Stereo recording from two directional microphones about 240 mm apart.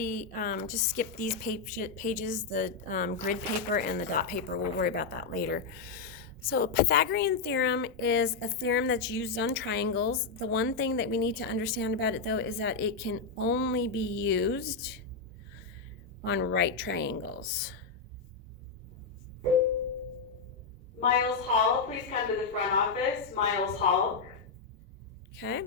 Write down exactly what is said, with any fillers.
Um, just skip these page, pages, the um, grid paper and the dot paper. We'll worry about that later. So Pythagorean theorem is a theorem that's used on triangles. The one thing that we need to understand about it, though, is that it can only be used on right triangles. Miles Hall, please come to the front office. Miles Hall. Okay.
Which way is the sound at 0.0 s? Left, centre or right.
Left.